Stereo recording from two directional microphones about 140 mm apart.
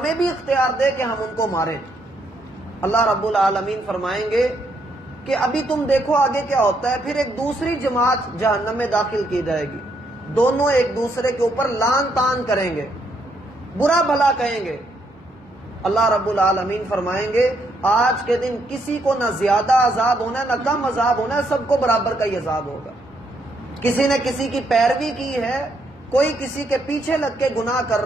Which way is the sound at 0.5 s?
15° left (ahead or behind).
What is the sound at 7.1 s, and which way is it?
A man's voice, 5° left (ahead or behind).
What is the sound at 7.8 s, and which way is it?
A man's voice, 20° left (ahead or behind).